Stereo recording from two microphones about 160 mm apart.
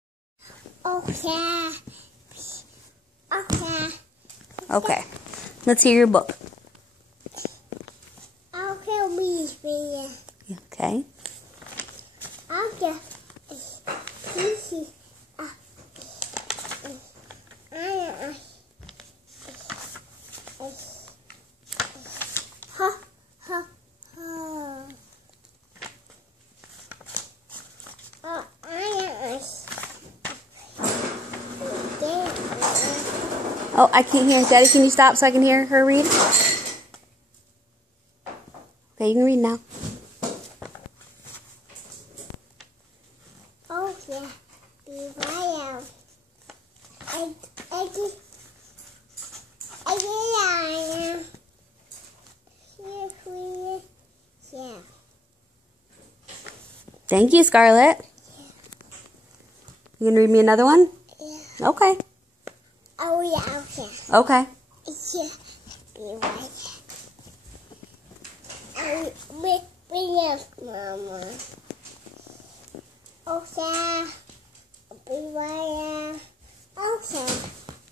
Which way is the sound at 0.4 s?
15° right (ahead or behind).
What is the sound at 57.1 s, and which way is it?
Speech, 10° right (ahead or behind).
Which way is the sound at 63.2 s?
20° right (ahead or behind).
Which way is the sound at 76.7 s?
35° right (ahead or behind).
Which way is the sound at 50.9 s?
20° right (ahead or behind).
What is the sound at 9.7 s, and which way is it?
A child's voice, 15° right (ahead or behind).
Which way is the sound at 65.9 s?
15° right (ahead or behind).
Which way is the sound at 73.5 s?
15° right (ahead or behind).